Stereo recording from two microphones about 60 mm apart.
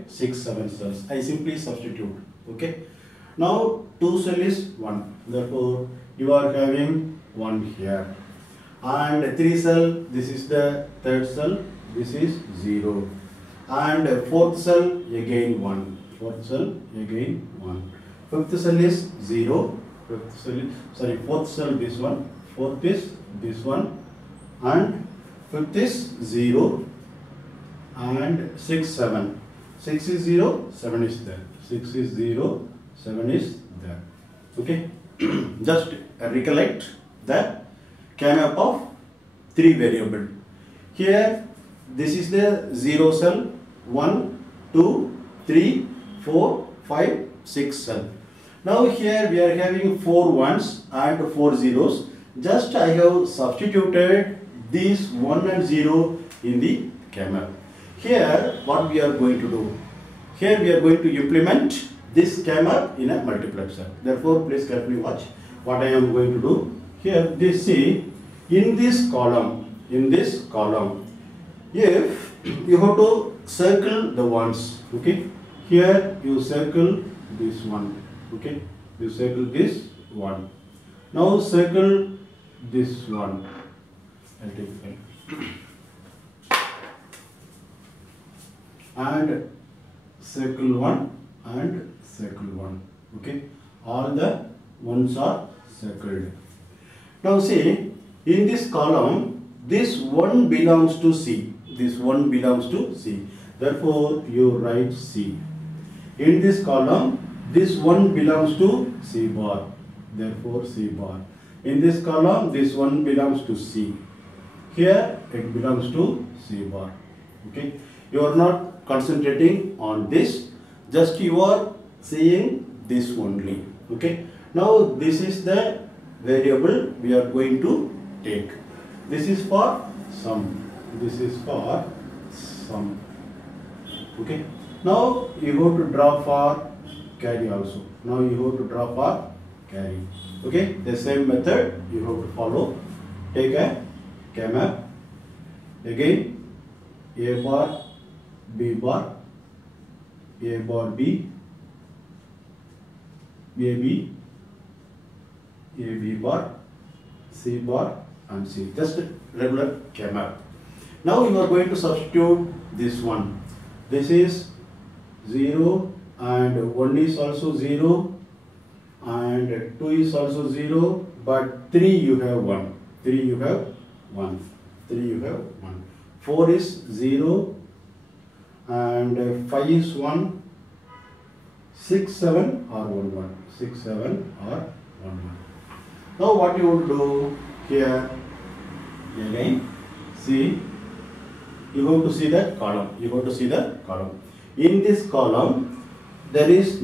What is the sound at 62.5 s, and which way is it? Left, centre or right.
A man's voice, centre.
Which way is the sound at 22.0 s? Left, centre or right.
Centre.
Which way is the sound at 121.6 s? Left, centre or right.
Centre.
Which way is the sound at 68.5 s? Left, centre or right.
Centre.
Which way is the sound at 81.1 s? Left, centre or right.
Centre.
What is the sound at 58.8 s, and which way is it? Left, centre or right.
A man's voice, centre.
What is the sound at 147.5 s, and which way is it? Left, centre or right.
A man's voice, centre.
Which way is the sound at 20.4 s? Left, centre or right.
Centre.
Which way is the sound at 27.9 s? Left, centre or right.
Centre.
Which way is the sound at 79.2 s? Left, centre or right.
Centre.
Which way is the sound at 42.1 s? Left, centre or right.
Centre.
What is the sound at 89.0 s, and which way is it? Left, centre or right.
A man's voice, centre.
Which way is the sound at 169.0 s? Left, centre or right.
Centre.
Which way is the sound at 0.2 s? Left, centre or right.
Centre.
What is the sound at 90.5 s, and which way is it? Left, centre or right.
Speech, centre.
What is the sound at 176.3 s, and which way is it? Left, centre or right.
A man's voice, centre.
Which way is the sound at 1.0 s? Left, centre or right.
Centre.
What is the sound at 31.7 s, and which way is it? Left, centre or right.
A man's voice, left.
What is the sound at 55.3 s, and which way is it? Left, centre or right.
A man's voice, centre.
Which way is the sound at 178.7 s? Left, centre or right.
Centre.